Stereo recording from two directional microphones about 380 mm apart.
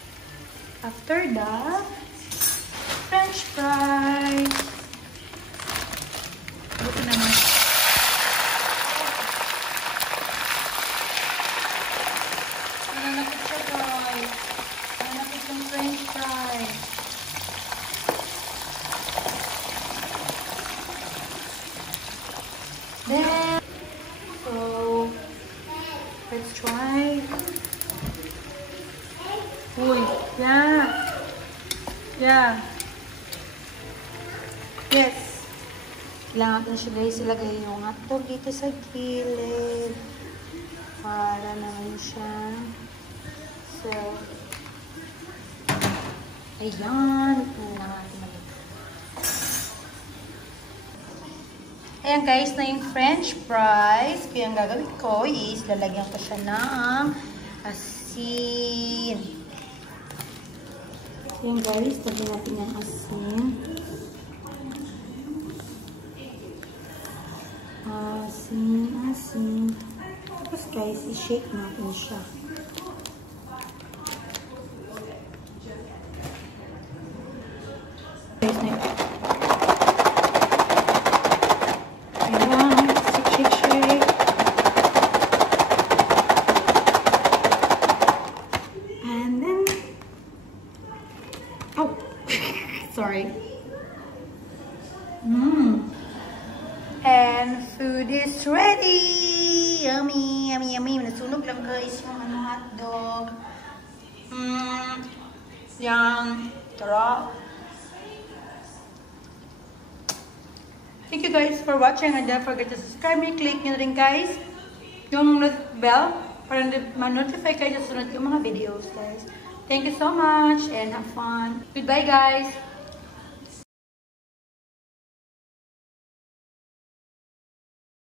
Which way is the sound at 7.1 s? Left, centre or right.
Centre.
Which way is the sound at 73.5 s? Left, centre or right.
Centre.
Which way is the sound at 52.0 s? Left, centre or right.
Centre.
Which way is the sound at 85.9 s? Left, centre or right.
Centre.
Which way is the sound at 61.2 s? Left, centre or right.
Centre.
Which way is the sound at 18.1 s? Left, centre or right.
Centre.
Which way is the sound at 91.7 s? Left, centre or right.
Centre.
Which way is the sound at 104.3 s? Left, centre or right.
Centre.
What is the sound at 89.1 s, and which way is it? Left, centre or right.
Female singing, centre.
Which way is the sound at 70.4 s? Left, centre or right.
Centre.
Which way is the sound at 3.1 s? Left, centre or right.
Centre.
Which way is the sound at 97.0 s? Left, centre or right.
Centre.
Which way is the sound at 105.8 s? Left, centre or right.
Centre.